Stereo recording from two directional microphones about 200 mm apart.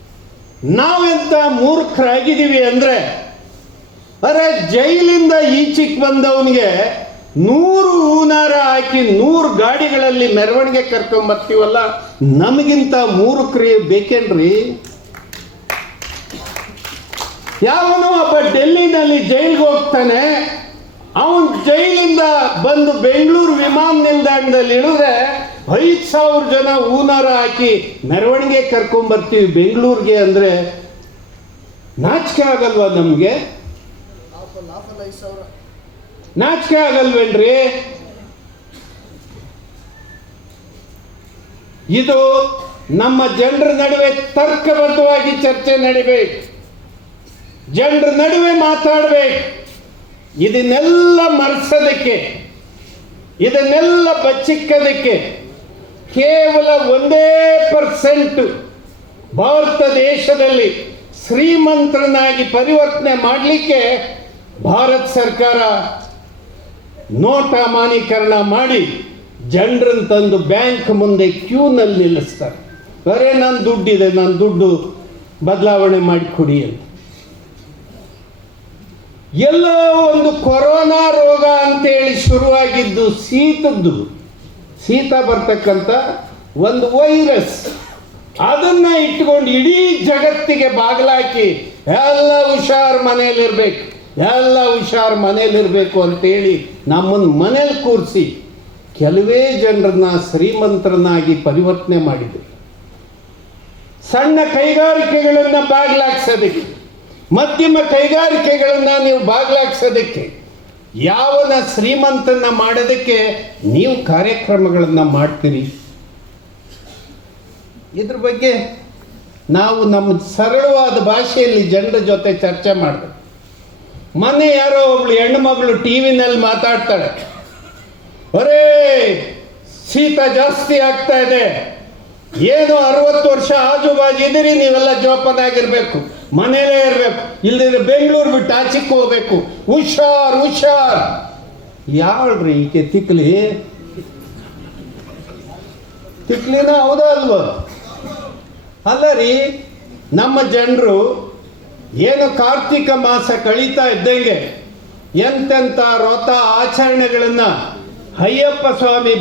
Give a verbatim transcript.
ನಾವೆಂತ ಮೂರ್ಖರಾಗಿದ್ದೀವಿ ಅಂದರೆ, ಅರೆ ಜೈಲಿಂದ ಈಚೆಗೆ ಬಂದವನಿಗೆ ನೂರು ಹೂನಾರ ಹಾಕಿ ನೂರು ಗಾಡಿಗಳಲ್ಲಿ ಮೆರವಣಿಗೆ ಕರ್ಕೊಂಬರ್ತೀವಲ್ಲ, ನಮಗಿಂತ ಮೂರ್ಖರಿ ಬೇಕೇನ್ರಿ? ಯಾವನೋ ಒಬ್ಬ ಡೆಲ್ಲಿನಲ್ಲಿ ಜೈಲಿಗೆ ಹೋಗ್ತಾನೆ, ಅವನು ಜೈಲಿಂದ ಬಂದು ಬೆಂಗಳೂರು ವಿಮಾನ ನಿಲ್ದಾಣದಲ್ಲಿ ಇಳಿದ್ರೆ ಐದು ಸಾವಿರ ಜನ ಹೂನಾರ ಹಾಕಿ ಮೆರವಣಿಗೆ ಕರ್ಕೊಂಬರ್ತೀವಿ ಬೆಂಗಳೂರಿಗೆ ಅಂದರೆ ನಾಚಿಕೆ ಆಗಲ್ವಾ ನಮಗೆ? ನಾಚಿಕೆ ಆಗಲ್ವೇನ್ರಿ? ಇದು ನಮ್ಮ ಜನರ ನಡುವೆ ತರ್ಕಬದ್ಧವಾಗಿ ಚರ್ಚೆ ನಡಿಬೇಕು, ಜನರ ನಡುವೆ ಮಾತಾಡಬೇಕು. ಇದನ್ನೆಲ್ಲ ಮರೆಸೋದಕ್ಕೆ, ಇದನ್ನೆಲ್ಲ ಬಚ್ಚಿಕ್ಕೋದಕ್ಕೆ ಕೇವಲ ಒಂದೇ ಪರ್ಸೆಂಟ್ ಭಾರತ ದೇಶದಲ್ಲಿ ಶ್ರೀಮಂತರನ್ನಾಗಿ ಪರಿವರ್ತನೆ ಮಾಡಲಿಕ್ಕೆ ಭಾರತ ಸರ್ಕಾರ ನೋಟ್ ಅಮಾನ್ಯೀಕರಣ ಮಾಡಿ ಜನರನ್ನು ತಂದು ಬ್ಯಾಂಕ್ ಮುಂದೆ ಕ್ಯೂನಲ್ಲಿ ನಿಲ್ಲಿಸ್ತಾರೆ. ಬರೇ ನನ್ನ ದುಡ್ಡಿದೆ, ನನ್ನ ದುಡ್ಡು ಬದಲಾವಣೆ ಮಾಡಿಕೊಡಿ ಅಂತ. ಎಲ್ಲೋ ಒಂದು ಕೊರೋನಾ ರೋಗ ಅಂತೇಳಿ ಶುರುವಾಗಿದ್ದು ಶೀತದ್ದು, ಶೀತ ಬರ್ತಕ್ಕಂಥ ಒಂದು ವೈರಸ್, ಅದನ್ನ ಇಟ್ಕೊಂಡು ಇಡೀ ಜಗತ್ತಿಗೆ ಬಾಗಿಲಾಕಿ ಎಲ್ಲ ಹುಷಾರ್ ಮನೆಯಲ್ಲಿರ್ಬೇಕು, ಎಲ್ಲ ಹುಷಾರ್ ಮನೆಯಲ್ಲಿರಬೇಕು ಅಂತೇಳಿ ನಮ್ಮನ್ನು ಮನೇಲಿ ಕೂರಿಸಿ ಕೆಲವೇ ಜನರನ್ನ ಶ್ರೀಮಂತರನ್ನಾಗಿ ಪರಿವರ್ತನೆ ಮಾಡಿದ್ರು. ಸಣ್ಣ ಕೈಗಾರಿಕೆಗಳನ್ನು ಬಾಗಿಲಾಕ್ಸೋದಕ್ಕೆ, ಮಧ್ಯಮ ಕೈಗಾರಿಕೆಗಳನ್ನು ನೀವು ಬಾಗಿಲಾಕ್ಸೋದಕ್ಕೆ, ಯಾವನ ಶ್ರೀಮಂತನ ಮಾಡೋದಕ್ಕೆ ನೀವು ಕಾರ್ಯಕ್ರಮಗಳನ್ನು ಮಾಡ್ತೀರಿ. ಇದ್ರ ಬಗ್ಗೆ ನಾವು ನಮ್ಮ ಸರಳವಾದ ಭಾಷೆಯಲ್ಲಿ ಜನರ ಜೊತೆ ಚರ್ಚೆ ಮಾಡಬೇಕು. ಮೊನ್ನೆ ಯಾರೋ ಒಬ್ಳು ಹೆಣ್ಣು ಮಗಳು ಟಿ ವಿನಲ್ಲಿ ಮಾತಾಡ್ತಾಳೆ, ಅರೇ ಶೀತ ಜಾಸ್ತಿ ಆಗ್ತಾ ಇದೆ, ಏನು ಅರವತ್ತು ವರ್ಷ ಆಜು ಬಾಜು ಇದ್ದೀರಿ, ನೀವೆಲ್ಲ ಜೋಪಾನಾಗಿರ್ಬೇಕು, ಮನೇಲೇ ಇರಬೇಕು, ಇಲ್ಲದಿದ್ರೆ ಬೆಂಗಳೂರು ಬಿಟ್ಟು ಆಚೆಗೆ ಹೋಗ್ಬೇಕು, ಹುಷಾರ್ ಹುಷಾರ್. ಯಾಳ್ರಿ ಈಕೆ ತಿಕ್ಲಿ? ತಿಕ್ಲಿನ ಹೌದಾ ಅಲ್ವ? ಅಲ್ಲ ರೀ, ನಮ್ಮ ಜನರು ಏನು ಕಾರ್ತಿಕ ಮಾಸ ಕಳೀತಾ ಇದ್ದಂಗೆ ಎಂತೆಂಥ ವ್ರತ ಆಚರಣೆಗಳನ್ನು ಅಯ್ಯಪ್ಪ ಸ್ವಾಮಿ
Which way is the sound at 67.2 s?
25° left (ahead or behind).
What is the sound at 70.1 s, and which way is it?
A man's voice, 30° left (ahead or behind).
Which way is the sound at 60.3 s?
25° left (ahead or behind).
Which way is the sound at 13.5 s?
20° left (ahead or behind).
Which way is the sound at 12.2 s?
25° left (ahead or behind).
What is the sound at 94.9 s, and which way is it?
A man's voice, 25° left (ahead or behind).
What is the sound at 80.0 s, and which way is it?
A man's voice, 25° left (ahead or behind).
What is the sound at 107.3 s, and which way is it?
A man's voice, 25° left (ahead or behind).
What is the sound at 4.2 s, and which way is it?
A man's voice, 25° left (ahead or behind).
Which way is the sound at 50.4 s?
30° left (ahead or behind).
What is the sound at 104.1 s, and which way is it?
A man's voice, 25° left (ahead or behind).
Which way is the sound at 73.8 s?
25° left (ahead or behind).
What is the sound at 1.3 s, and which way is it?
A man's voice, 20° left (ahead or behind).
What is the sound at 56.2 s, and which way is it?
A man's voice, 30° left (ahead or behind).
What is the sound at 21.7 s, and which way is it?
A man's voice, 25° left (ahead or behind).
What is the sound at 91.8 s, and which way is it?
A man's voice, 25° left (ahead or behind).